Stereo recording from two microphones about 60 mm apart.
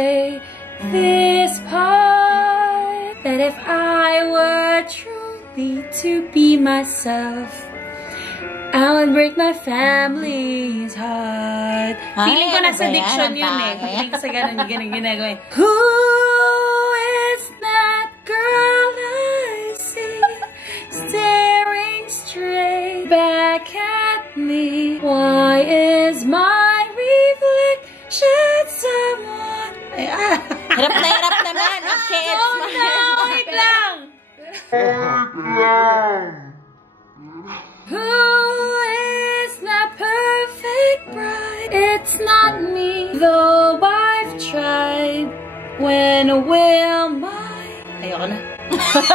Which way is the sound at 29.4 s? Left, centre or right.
Right.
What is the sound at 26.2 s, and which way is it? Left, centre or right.
Female singing, right.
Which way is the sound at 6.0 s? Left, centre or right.
Right.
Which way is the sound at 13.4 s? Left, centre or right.
Left.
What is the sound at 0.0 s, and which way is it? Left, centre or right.
Music, right.